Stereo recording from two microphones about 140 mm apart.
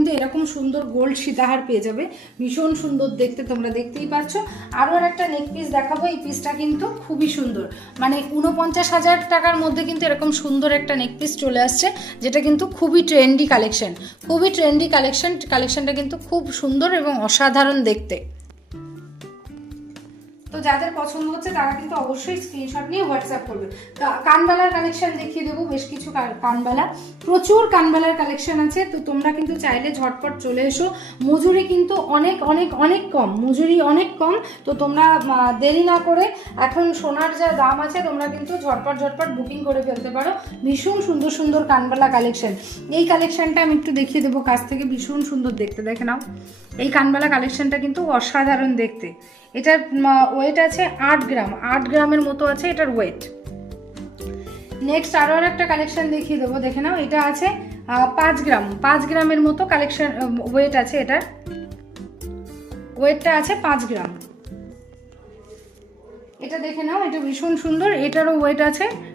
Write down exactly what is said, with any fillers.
কিন্তু এরকম সুন্দর গোল্ড সীতাহার পেয়ে যাবে, ভীষণ সুন্দর দেখতে, তোমরা দেখতেই পাচ্ছ। আরও আর একটা নেক পিস দেখাবো, এই পিসটা কিন্তু খুবই সুন্দর, মানে উনপঞ্চাশ হাজার টাকার মধ্যে কিন্তু এরকম সুন্দর একটা নেক পিস চলে আসছে, যেটা কিন্তু খুবই ট্রেন্ডি কালেকশন, খুবই ট্রেন্ডি কালেকশন। কালেকশনটা কিন্তু খুব সুন্দর এবং অসাধারণ দেখতে। তো যাদের পছন্দ হচ্ছে তারা কিন্তু অবশ্যই স্ক্রিনশট নিয়ে হোয়াটসঅ্যাপ করবে। কানবালার কালেকশন দেখিয়ে দেবো, বেশ কিছু কানবালা, প্রচুর কানবালার কালেকশন আছে। তো তোমরা কিন্তু চাইলে ঝটপট চলে এসো, মজুরি কিন্তু অনেক অনেক অনেক কম, মজুরি অনেক কম। তো তোমরা দেরি না করে, এখন সোনার যা দাম আছে, তোমরা কিন্তু ঝটপট ঝটপট বুকিং করে ফেলতে পারো। ভীষণ সুন্দর সুন্দর কানবালা কালেকশন। এই কালেকশনটা আমি একটু দেখিয়ে দেবো কাছ থেকে, ভীষণ সুন্দর দেখতে, দেখে নাও। এই কানবালা কালেকশনটা কিন্তু অসাধারণ দেখতে। এটার ওয়েট আছে আট গ্রাম, আট গ্রামের মতো আছে এটার ওয়েট। নেক্সট আরও আর একটা কালেকশন দেখিয়ে দেবো, দেখে নাও। এটা আছে পাঁচ গ্রাম, পাঁচ গ্রামের মতো কালেকশন ওয়েট আছে, এটার ওয়েটটা আছে পাঁচ গ্রাম। এটা দেখে নাও, এটা ভীষণ সুন্দর, এটারও ওয়েট আছে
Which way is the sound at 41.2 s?
40° right (ahead or behind).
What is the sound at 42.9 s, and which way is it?
A woman's voice, 25° right (ahead or behind).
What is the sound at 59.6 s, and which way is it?
A woman's voice, 15° left (ahead or behind).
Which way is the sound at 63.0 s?
10° left (ahead or behind).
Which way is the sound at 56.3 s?
20° right (ahead or behind).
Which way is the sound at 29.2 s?
75° right (ahead or behind).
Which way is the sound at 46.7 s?
Centre (ahead or behind).